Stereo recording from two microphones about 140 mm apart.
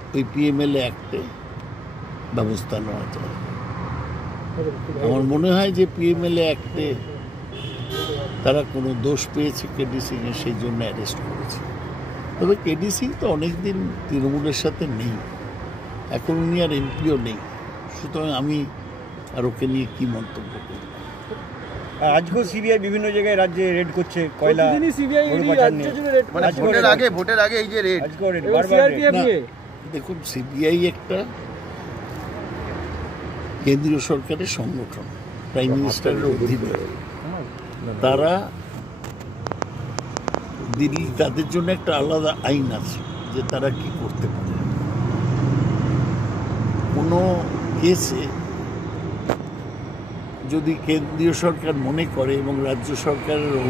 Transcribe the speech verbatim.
ওই পিএমএলএ অ্যাক্টে ব্যবস্থা নেওয়া যায়। আমার মনে হয় যে পিএমএলএ অ্যাক্টে তারা কোনো দোষ পেয়েছে কেডি সিং এর, সেই জন্য অ্যারেস্ট করেছে। তবে কেডি সিং তো অনেকদিন তৃণমূলের সাথে নেই, এখন উনি আর এমপিও নেই, সুতরাং আমি আর ওকে নিয়ে কি মন্তব্য করব। আজকেও সিবিআই বিভিন্ন জায়গায় রাজ্যে রেড করছে, কয়লা ভোটের আগে ভোটের আগে এই যে রেড। দেখুন, সিবিআই একটা কেন্দ্রীয় সরকারের সংগঠন, প্রাইম মিনিস্টারের অধীনে। তারা দিল্লি, তাদের জন্য একটা আলাদা আইন আছে যে তারা কি করতে পারে। কোনো কেসে যদি কেন্দ্রীয় সরকার মনে করে এবং রাজ্য সরকারের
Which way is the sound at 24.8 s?
35° right (ahead or behind).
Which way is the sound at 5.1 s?
10° left (ahead or behind).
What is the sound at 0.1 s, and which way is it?
Speech, 5° left (ahead or behind).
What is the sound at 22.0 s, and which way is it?
A man's voice, 70° right (ahead or behind).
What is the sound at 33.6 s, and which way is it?
Speech, 5° left (ahead or behind).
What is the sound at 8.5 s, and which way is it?
Speech, 10° left (ahead or behind).